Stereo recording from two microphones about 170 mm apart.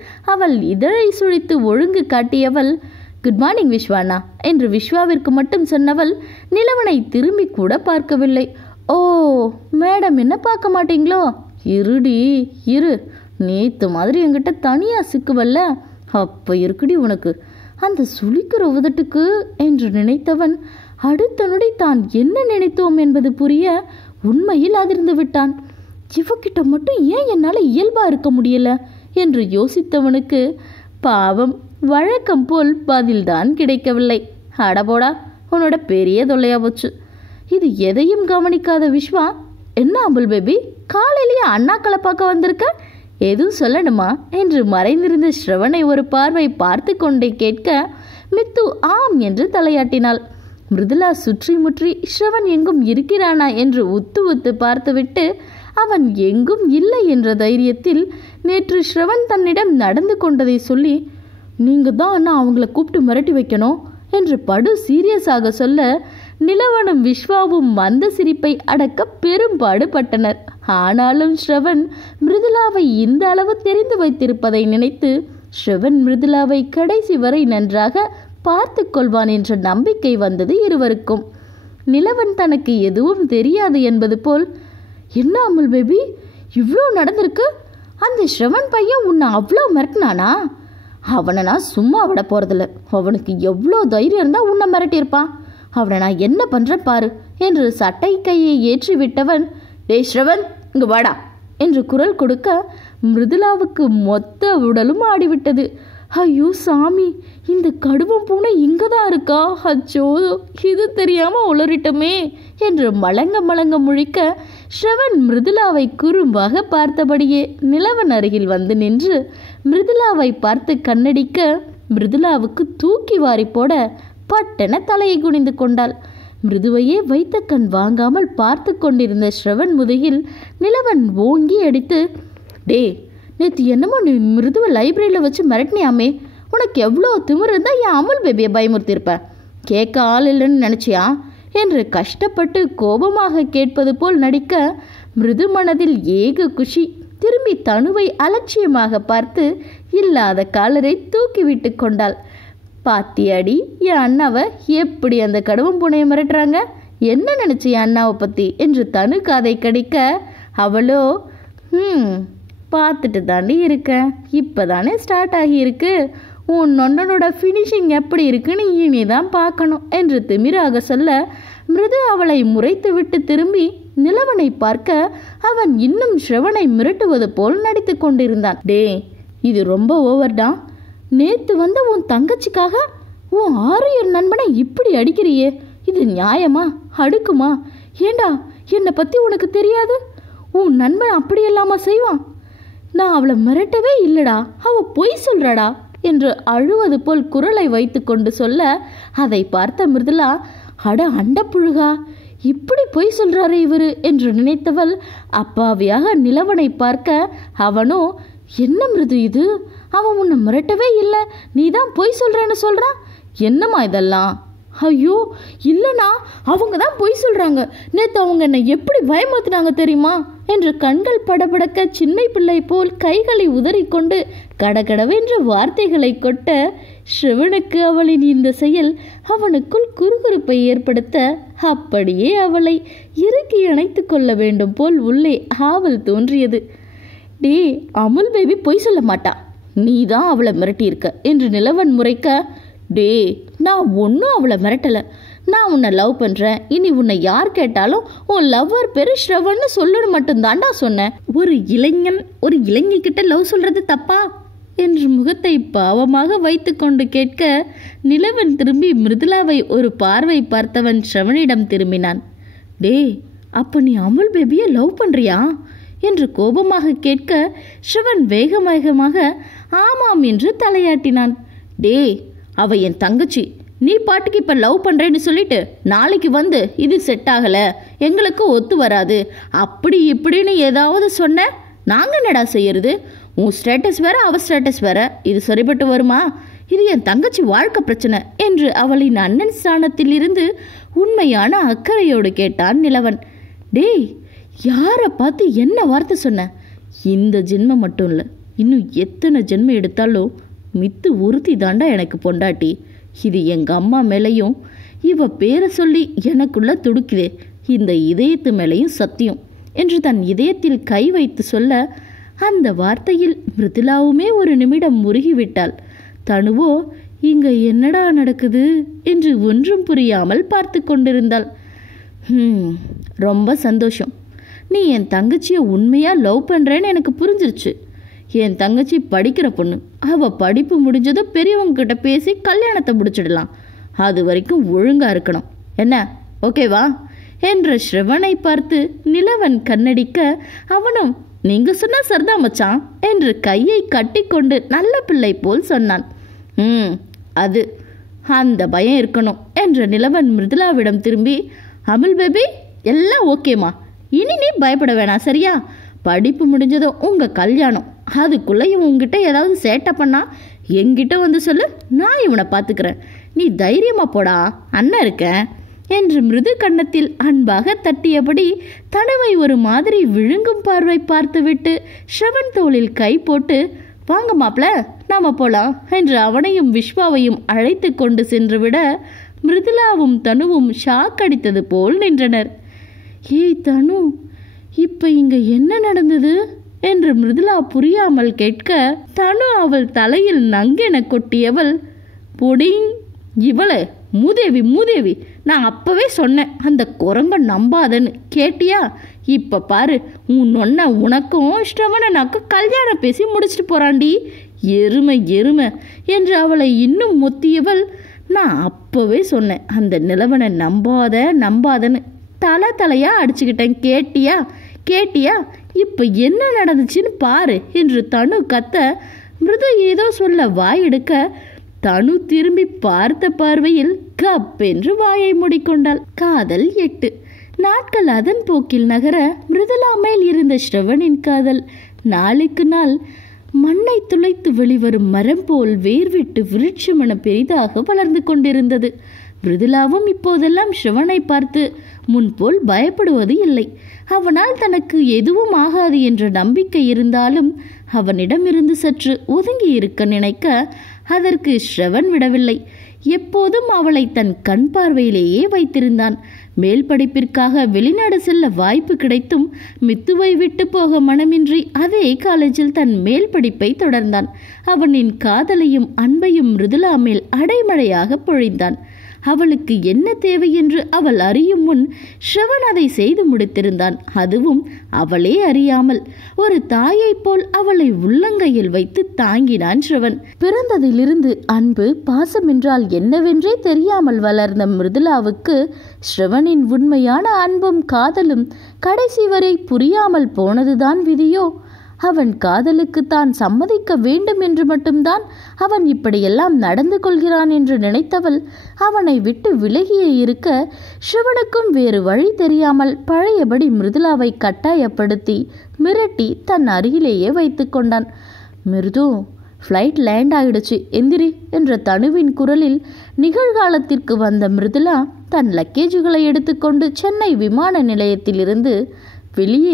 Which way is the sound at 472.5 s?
50° left (ahead or behind).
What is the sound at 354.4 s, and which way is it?
A woman's voice, 50° left (ahead or behind).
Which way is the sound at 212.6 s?
30° left (ahead or behind).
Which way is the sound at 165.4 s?
35° left (ahead or behind).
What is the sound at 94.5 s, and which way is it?
A woman's voice, 25° left (ahead or behind).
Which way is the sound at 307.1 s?
50° left (ahead or behind).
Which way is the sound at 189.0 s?
35° left (ahead or behind).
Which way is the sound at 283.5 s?
50° left (ahead or behind).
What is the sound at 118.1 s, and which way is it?
A woman's voice, 30° left (ahead or behind).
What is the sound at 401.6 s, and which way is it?
A woman's voice, 45° left (ahead or behind).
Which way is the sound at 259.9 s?
50° left (ahead or behind).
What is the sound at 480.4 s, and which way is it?
A woman's voice, 25° left (ahead or behind).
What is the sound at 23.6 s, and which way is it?
A woman's voice, 30° left (ahead or behind).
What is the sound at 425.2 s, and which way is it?
A woman's voice, 45° left (ahead or behind).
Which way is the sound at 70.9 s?
30° left (ahead or behind).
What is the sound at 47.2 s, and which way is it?
Speech, 30° left (ahead or behind).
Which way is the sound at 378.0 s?
45° left (ahead or behind).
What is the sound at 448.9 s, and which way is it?
A woman's voice, 45° left (ahead or behind).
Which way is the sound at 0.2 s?
35° left (ahead or behind).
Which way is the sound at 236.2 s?
40° left (ahead or behind).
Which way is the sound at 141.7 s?
35° left (ahead or behind).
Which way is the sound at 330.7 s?
45° left (ahead or behind).